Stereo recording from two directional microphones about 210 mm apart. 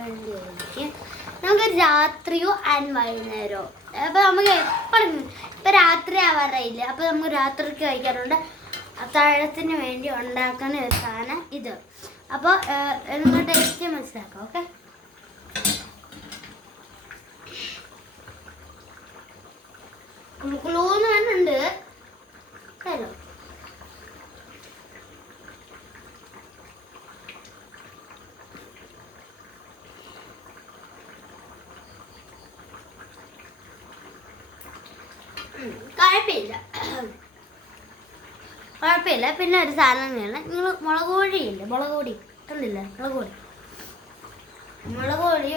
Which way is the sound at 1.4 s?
5° left (ahead or behind).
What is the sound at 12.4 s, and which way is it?
A child's voice, 5° right (ahead or behind).